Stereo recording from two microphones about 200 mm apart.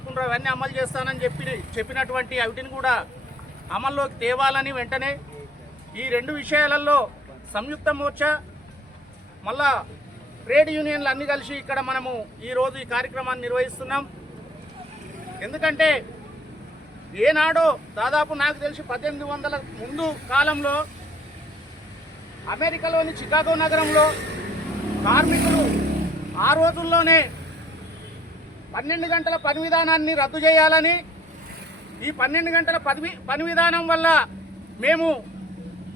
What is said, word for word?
అవన్నీ అమలు చేస్తానని చెప్పి చెప్పినటువంటి వాటిని కూడా అమల్లోకి తేవాలని వెంటనే ఈ రెండు విషయాలలో సంయుక్త మోర్చా మళ్ళా ట్రేడ్ యూనియన్లు అన్నీ కలిసి ఇక్కడ మనము ఈరోజు ఈ కార్యక్రమాన్ని నిర్వహిస్తున్నాం. ఎందుకంటే ఏనాడో దాదాపు నాకు తెలిసి పద్దెనిమిది వందల ముందు కాలంలో అమెరికాలోని చికాగో నగరంలో కార్మికులు ఆ రోజుల్లోనే పన్నెండు గంటల పని విధానాన్ని రద్దు చేయాలని, ఈ పన్నెండు గంటల పని పని విధానం వల్ల మేము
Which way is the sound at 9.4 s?
Centre (ahead or behind).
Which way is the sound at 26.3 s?
15° left (ahead or behind).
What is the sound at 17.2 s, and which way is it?
A man's voice, centre (ahead or behind).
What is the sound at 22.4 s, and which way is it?
A man's voice, 15° left (ahead or behind).